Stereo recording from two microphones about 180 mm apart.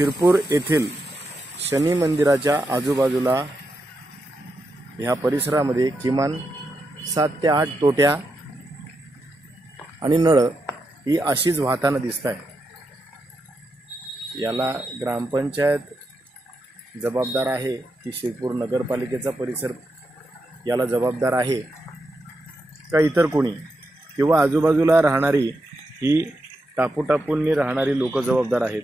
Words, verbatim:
शिरपूर येथील शनी मंदिराच्या आजूबाजूला ह्या परिसरामध्ये किमान सात ते आठ तोट्या आणि नळ ही अशीच वाहताना दिसत आहे। याला ग्रामपंचायत जबाबदार आहे की शिरपूर नगरपालिकेचा परिसर याला जबाबदार आहे का इतर कोणी किंवा आजूबाजूला राहणारी ही टापू टापूंनी राहणारी लोक जबाबदार आहेत।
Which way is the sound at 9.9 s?
20° right (ahead or behind).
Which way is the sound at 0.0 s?
20° right (ahead or behind).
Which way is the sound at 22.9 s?
15° right (ahead or behind).